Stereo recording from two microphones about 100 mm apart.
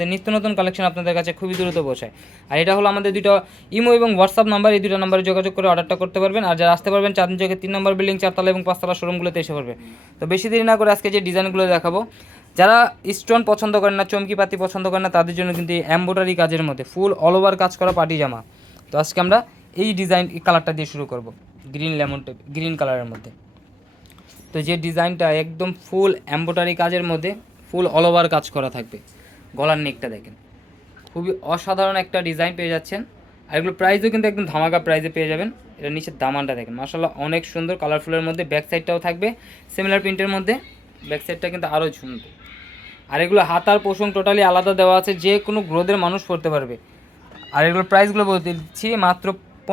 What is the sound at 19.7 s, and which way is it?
Speech, 20° right (ahead or behind).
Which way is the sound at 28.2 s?
85° right.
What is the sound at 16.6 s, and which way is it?
Speech, 15° right (ahead or behind).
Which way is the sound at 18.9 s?
55° right (ahead or behind).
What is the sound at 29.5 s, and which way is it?
Speech, 20° right (ahead or behind).